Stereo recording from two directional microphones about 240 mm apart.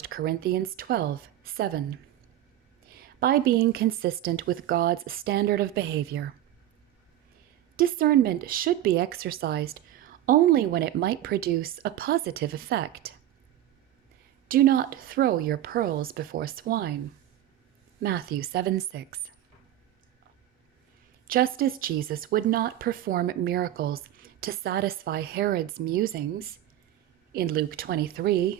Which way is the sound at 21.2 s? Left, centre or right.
Right.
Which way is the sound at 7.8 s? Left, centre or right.
Right.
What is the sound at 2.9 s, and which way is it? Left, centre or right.
Speech, right.